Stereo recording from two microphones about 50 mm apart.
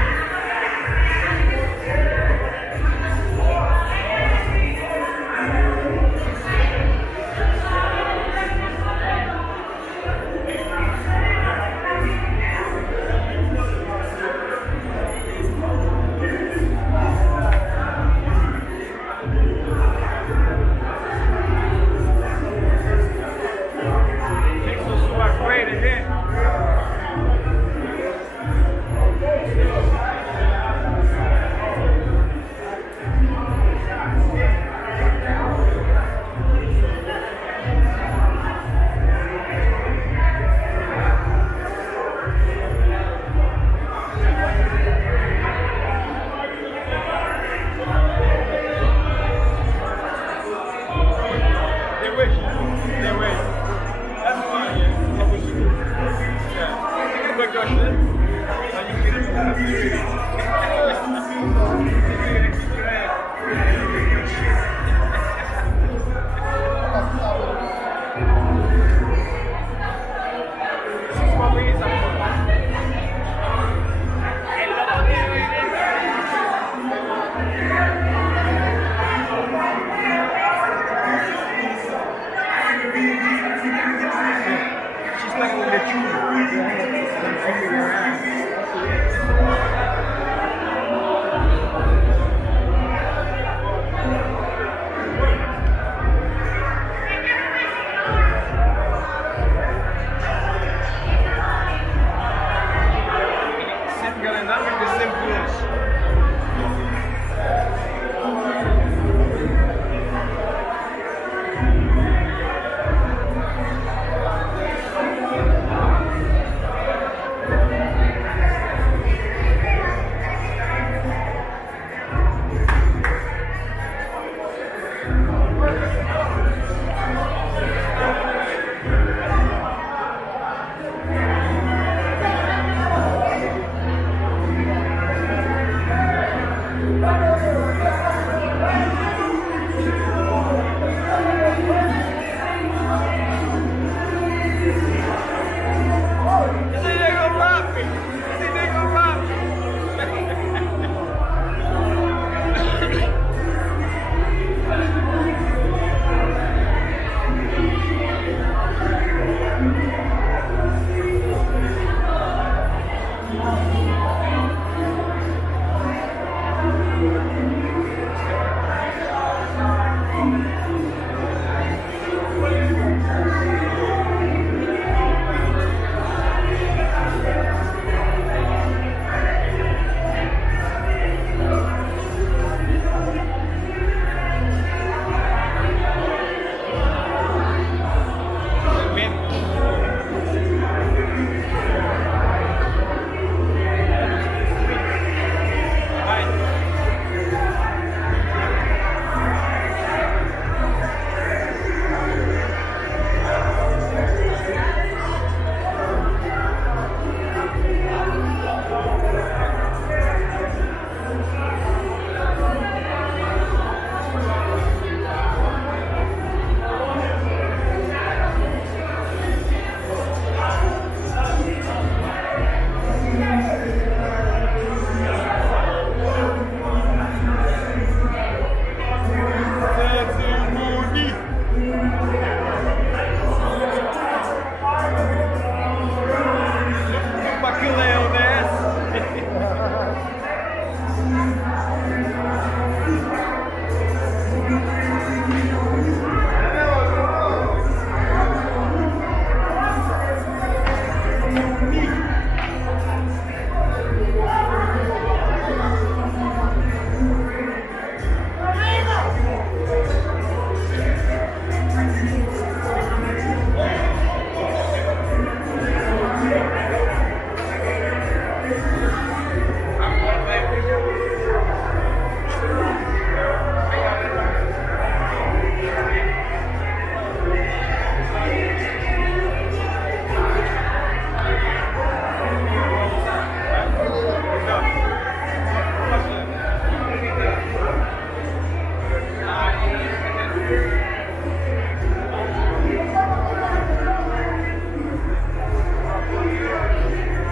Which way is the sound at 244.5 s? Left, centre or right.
Centre.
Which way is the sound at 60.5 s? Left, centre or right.
Left.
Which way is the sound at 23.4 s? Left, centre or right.
Centre.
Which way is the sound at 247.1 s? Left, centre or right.
Centre.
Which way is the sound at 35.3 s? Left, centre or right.
Centre.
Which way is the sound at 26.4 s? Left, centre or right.
Centre.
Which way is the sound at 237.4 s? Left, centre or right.
Left.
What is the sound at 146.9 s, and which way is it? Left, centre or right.
Music, left.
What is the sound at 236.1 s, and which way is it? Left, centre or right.
Music, centre.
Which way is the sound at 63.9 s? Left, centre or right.
Centre.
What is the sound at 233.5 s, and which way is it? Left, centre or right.
Music, centre.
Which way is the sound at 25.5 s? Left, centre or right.
Centre.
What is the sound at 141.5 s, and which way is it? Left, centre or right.
Music, centre.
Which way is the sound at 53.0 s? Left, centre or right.
Left.